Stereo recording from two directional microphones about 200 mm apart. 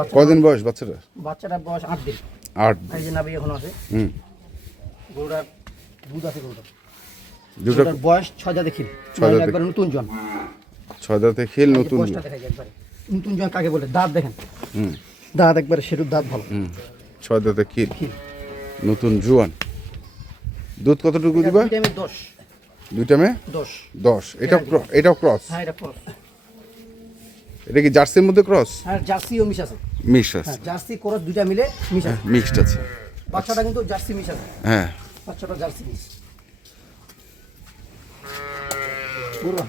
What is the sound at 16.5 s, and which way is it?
Speech, centre (ahead or behind).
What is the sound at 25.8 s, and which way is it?
Speech, 15° left (ahead or behind).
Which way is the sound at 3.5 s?
Centre (ahead or behind).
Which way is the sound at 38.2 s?
20° right (ahead or behind).